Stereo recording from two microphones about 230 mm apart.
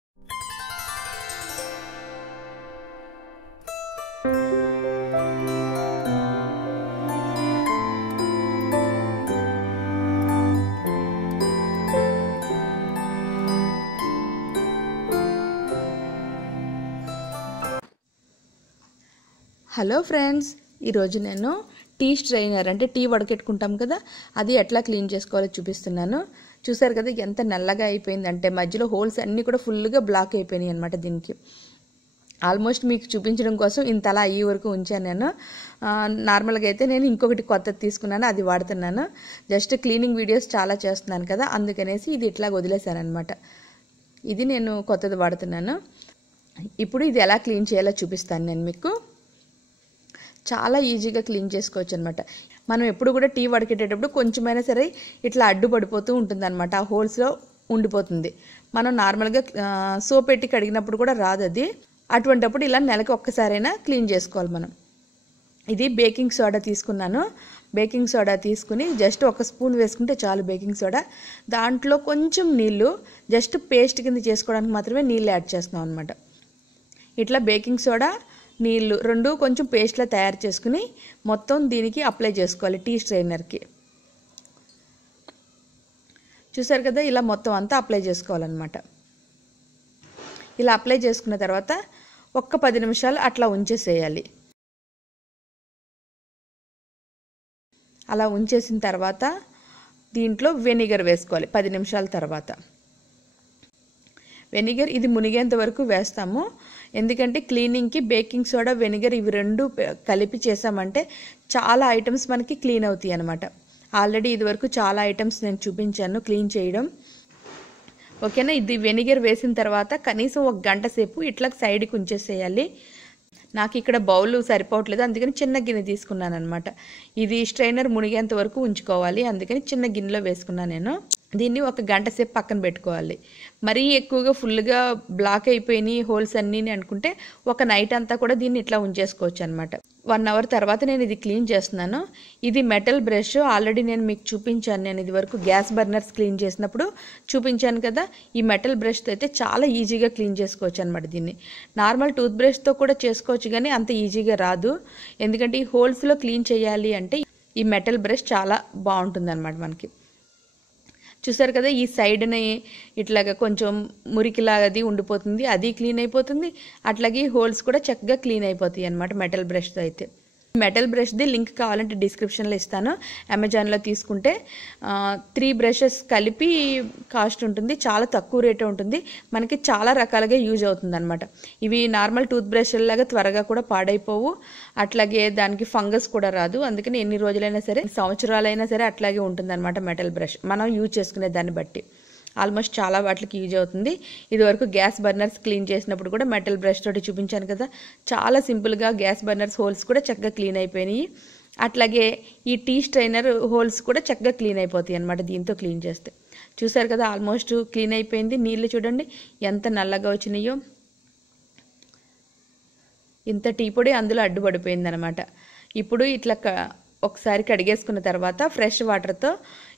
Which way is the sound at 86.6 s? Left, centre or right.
Centre.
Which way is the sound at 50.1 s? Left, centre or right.
Centre.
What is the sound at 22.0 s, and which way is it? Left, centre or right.
A woman's voice, left.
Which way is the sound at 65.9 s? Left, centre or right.
Centre.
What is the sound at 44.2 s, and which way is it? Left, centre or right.
A woman's voice, centre.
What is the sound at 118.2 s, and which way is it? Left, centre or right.
A woman's voice, centre.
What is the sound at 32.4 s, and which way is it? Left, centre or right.
Speech, centre.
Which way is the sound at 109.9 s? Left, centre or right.
Centre.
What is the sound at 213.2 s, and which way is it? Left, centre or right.
Speech, centre.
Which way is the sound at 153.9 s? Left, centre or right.
Centre.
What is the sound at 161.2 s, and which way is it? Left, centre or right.
A woman's voice, centre.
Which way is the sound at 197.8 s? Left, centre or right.
Centre.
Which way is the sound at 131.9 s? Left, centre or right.
Centre.